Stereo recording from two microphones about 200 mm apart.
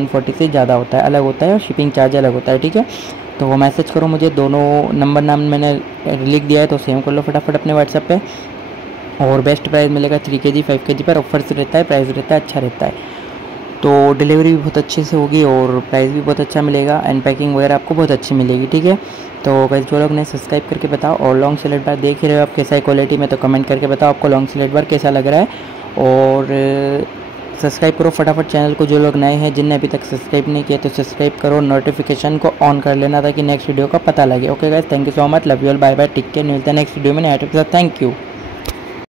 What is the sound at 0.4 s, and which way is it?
Speech, 15° right (ahead or behind).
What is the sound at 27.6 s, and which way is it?
Speech, 15° right (ahead or behind).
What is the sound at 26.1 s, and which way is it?
Mantra, 5° right (ahead or behind).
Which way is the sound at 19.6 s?
10° right (ahead or behind).